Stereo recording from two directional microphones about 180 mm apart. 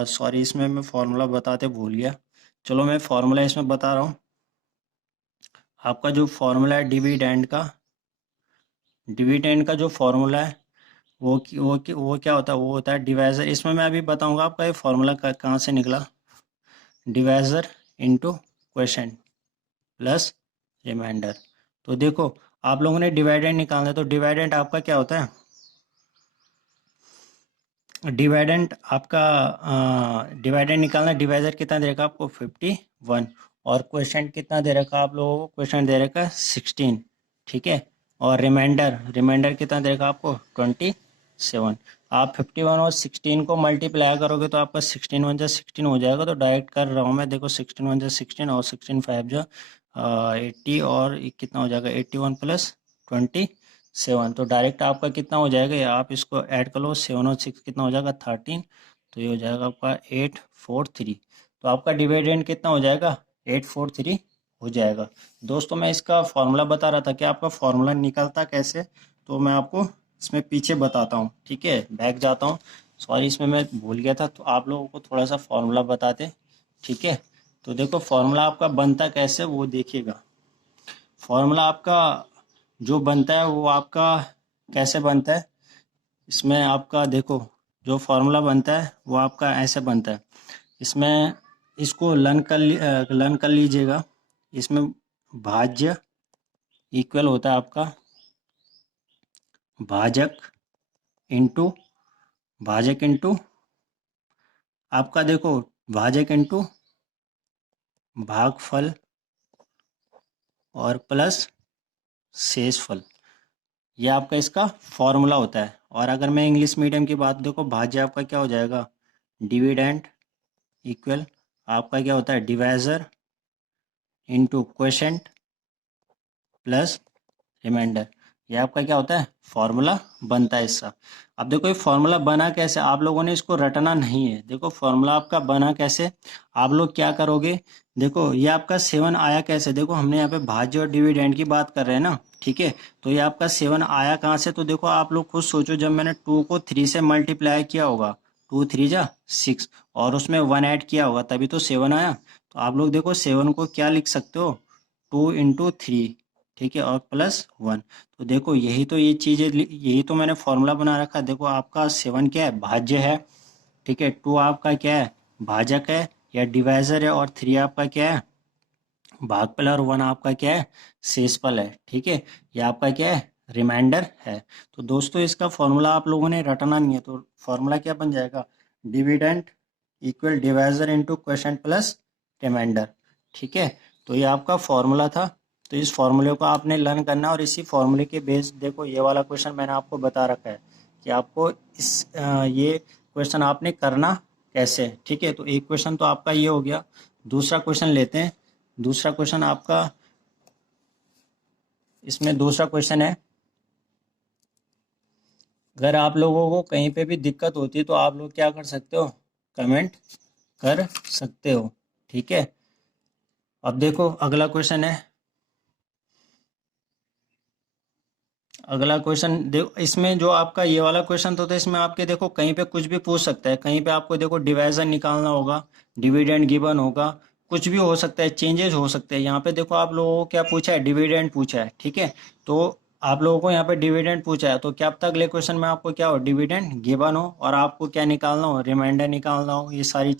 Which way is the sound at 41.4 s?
45° right (ahead or behind).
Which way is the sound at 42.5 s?
20° right (ahead or behind).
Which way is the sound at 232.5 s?
35° right (ahead or behind).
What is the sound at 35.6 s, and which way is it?
Speech, 35° right (ahead or behind).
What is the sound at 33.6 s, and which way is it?
Speech, 20° right (ahead or behind).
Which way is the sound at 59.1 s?
45° right (ahead or behind).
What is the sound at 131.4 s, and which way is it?
Speech, 25° right (ahead or behind).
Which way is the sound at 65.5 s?
25° right (ahead or behind).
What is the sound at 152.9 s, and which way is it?
Speech, 50° right (ahead or behind).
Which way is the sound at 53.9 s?
25° right (ahead or behind).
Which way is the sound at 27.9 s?
45° right (ahead or behind).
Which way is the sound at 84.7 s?
25° right (ahead or behind).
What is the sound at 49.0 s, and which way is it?
Speech, 30° right (ahead or behind).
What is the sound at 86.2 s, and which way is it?
Speech, 30° right (ahead or behind).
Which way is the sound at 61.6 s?
20° right (ahead or behind).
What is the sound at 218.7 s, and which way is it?
Speech, 20° right (ahead or behind).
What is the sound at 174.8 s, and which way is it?
A man's voice, 30° right (ahead or behind).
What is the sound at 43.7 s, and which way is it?
Speech, 25° right (ahead or behind).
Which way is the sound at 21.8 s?
50° right (ahead or behind).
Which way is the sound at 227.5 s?
35° right (ahead or behind).